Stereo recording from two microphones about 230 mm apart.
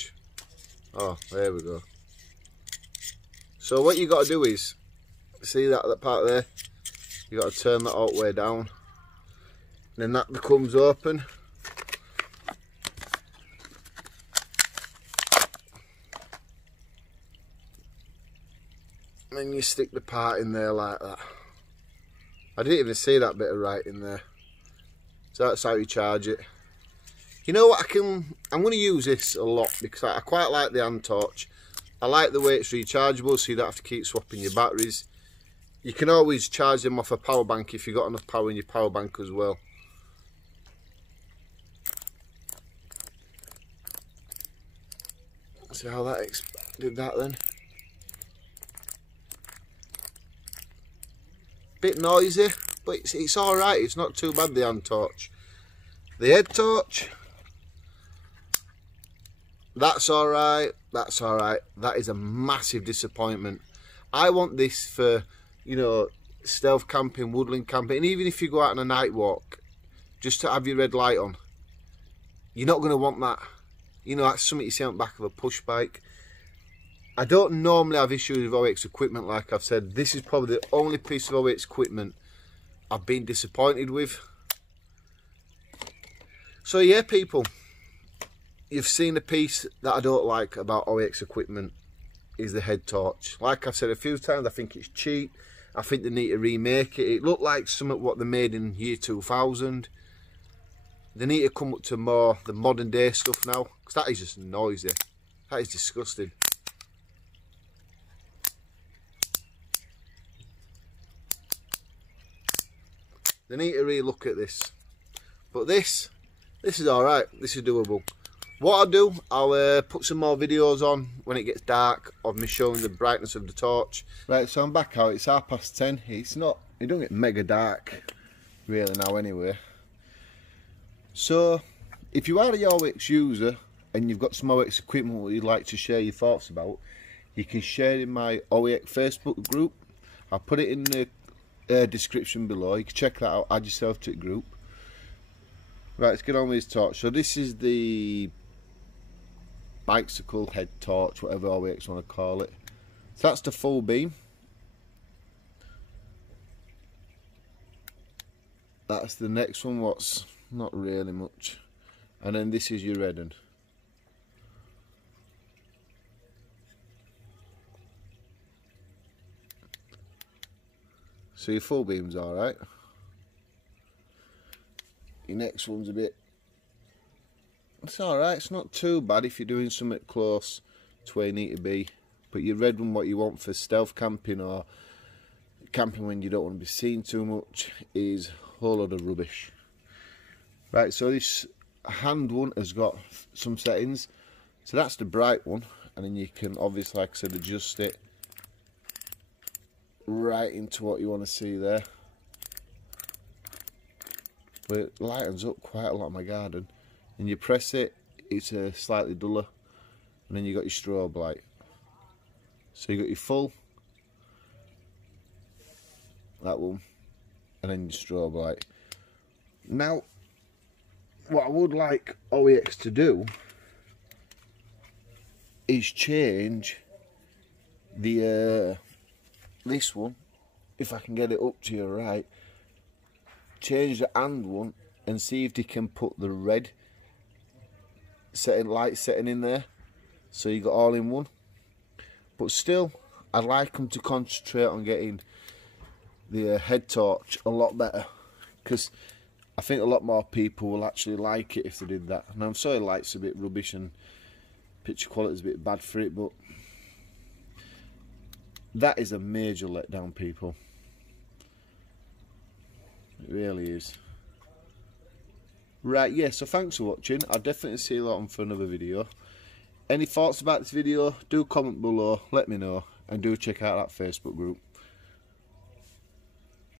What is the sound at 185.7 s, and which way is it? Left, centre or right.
Speech, left.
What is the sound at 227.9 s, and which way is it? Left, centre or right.
Speech, left.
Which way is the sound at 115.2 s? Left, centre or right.
Left.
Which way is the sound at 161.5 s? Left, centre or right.
Left.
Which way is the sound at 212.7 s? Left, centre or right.
Left.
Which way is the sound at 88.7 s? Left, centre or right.
Centre.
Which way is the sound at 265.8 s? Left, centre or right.
Left.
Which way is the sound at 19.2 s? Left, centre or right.
Centre.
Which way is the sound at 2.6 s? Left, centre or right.
Centre.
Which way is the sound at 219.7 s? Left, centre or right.
Left.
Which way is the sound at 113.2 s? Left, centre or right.
Centre.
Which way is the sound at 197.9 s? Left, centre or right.
Left.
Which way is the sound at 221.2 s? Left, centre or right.
Left.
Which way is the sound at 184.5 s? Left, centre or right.
Left.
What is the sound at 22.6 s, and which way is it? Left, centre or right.
Speech, centre.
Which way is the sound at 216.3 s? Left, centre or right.
Left.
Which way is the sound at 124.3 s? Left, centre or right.
Left.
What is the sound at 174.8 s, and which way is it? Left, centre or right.
Speech, left.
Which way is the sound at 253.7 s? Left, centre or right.
Left.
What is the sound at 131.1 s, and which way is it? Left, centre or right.
Mechanisms, left.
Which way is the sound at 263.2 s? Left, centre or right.
Left.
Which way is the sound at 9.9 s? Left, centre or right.
Centre.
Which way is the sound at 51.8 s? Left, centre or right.
Centre.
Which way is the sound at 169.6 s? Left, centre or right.
Left.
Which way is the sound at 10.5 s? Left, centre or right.
Centre.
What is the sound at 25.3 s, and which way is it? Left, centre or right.
A man's voice, centre.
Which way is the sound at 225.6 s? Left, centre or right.
Left.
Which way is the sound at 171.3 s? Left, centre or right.
Centre.